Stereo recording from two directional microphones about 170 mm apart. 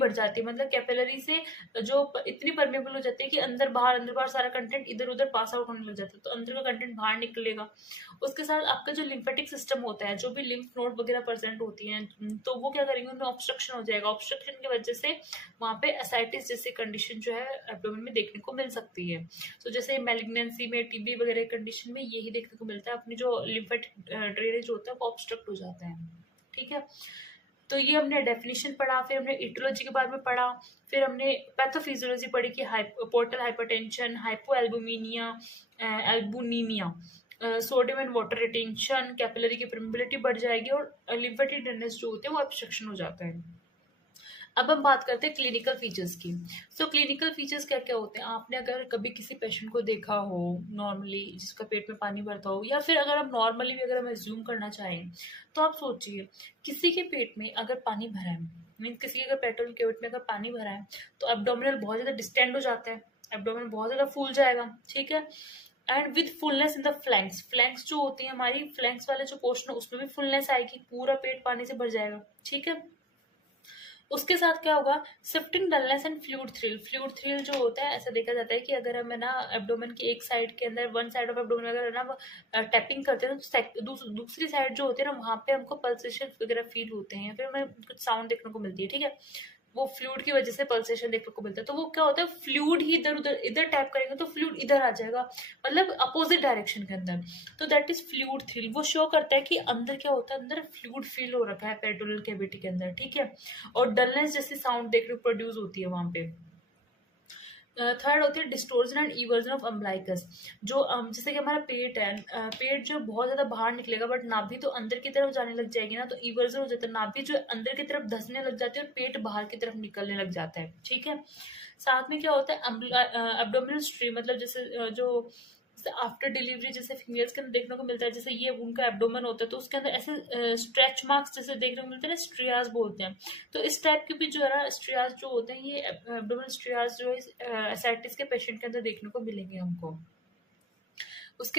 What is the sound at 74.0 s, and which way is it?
A woman's voice, 30° left (ahead or behind).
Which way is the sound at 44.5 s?
25° left (ahead or behind).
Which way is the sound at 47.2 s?
20° left (ahead or behind).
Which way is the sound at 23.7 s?
15° left (ahead or behind).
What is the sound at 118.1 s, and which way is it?
A woman's voice, 20° left (ahead or behind).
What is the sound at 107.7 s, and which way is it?
A woman's voice, 30° left (ahead or behind).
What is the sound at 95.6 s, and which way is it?
A woman's voice, 20° left (ahead or behind).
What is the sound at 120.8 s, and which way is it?
A woman's voice, 30° left (ahead or behind).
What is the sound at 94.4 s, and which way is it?
A woman's voice, 25° left (ahead or behind).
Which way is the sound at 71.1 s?
15° left (ahead or behind).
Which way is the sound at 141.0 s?
20° left (ahead or behind).